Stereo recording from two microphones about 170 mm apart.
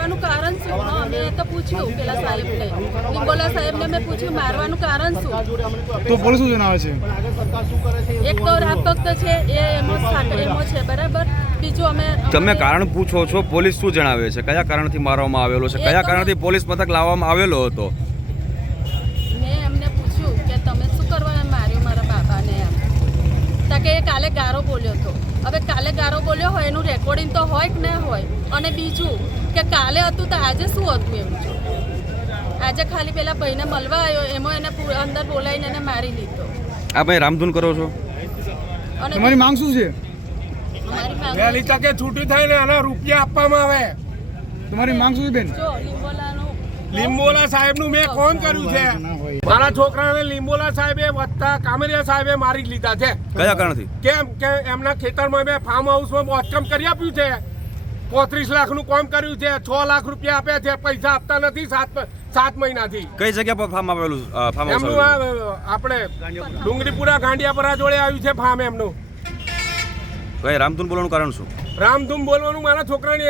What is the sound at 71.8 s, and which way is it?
Speech, 10° right (ahead or behind).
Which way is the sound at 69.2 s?
90° right.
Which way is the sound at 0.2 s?
10° right (ahead or behind).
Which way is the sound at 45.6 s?
5° right (ahead or behind).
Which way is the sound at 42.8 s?
25° right (ahead or behind).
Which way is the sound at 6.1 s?
70° right (ahead or behind).